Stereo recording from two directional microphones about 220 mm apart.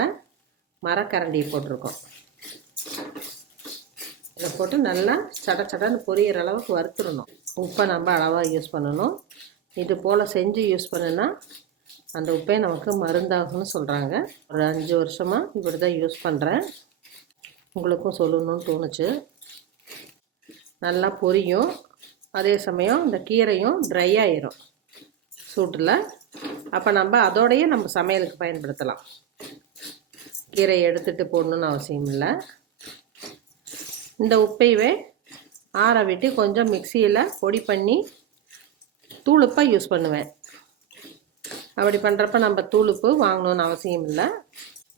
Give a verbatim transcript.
மரக்கரண்டியை போட்டிருக்கோம். இதை போட்டு நல்லா சட சடன்னு பொரியிற அளவுக்கு வறுத்துடணும். உப்பை நம்ம அளவாக யூஸ் பண்ணணும். இது போல் செஞ்சு யூஸ் பண்ணுன்னா அந்த உப்பே நமக்கு மருந்தாகும்னு சொல்கிறாங்க. ஒரு அஞ்சு வருஷமாக இப்படி தான் யூஸ் பண்ணுறேன். உங்களுக்கும் சொல்லணும்னு தோணுச்சு. நல்லா பொரியும், அதே சமயம் இந்த கீரையும் ட்ரை ஆகிரும் சூட்டில். அப்போ நம்ம அதோடையே நம்ம சமையலுக்கு பயன்படுத்தலாம். கீரையை எடுத்துகிட்டு போடணுன்னு அவசியம் இல்லை. இந்த உப்பையவே ஆற விட்டு கொஞ்சம் மிக்சியில் பொடி பண்ணி தூளுப்பாக யூஸ் பண்ணுவேன். அப்படி பண்ணுறப்ப நம்ம தூளுப்பு வாங்கணுன்னு அவசியம் இல்லை.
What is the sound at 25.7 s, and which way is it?
Speech, 55° right (ahead or behind).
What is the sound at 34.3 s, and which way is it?
Speech, 55° right (ahead or behind).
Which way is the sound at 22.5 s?
55° right (ahead or behind).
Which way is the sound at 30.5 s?
55° right (ahead or behind).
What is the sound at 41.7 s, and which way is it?
Speech, 50° right (ahead or behind).